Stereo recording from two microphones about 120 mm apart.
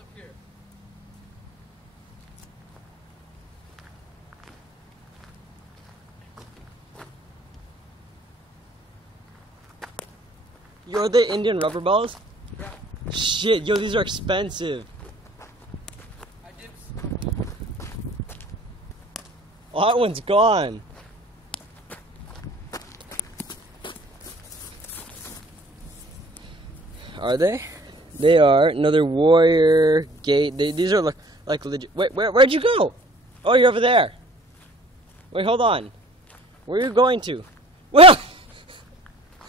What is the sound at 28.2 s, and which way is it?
Speech, 45° right (ahead or behind).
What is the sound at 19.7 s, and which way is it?
Speech, 50° right (ahead or behind).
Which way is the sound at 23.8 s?
45° left (ahead or behind).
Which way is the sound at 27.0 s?
40° right (ahead or behind).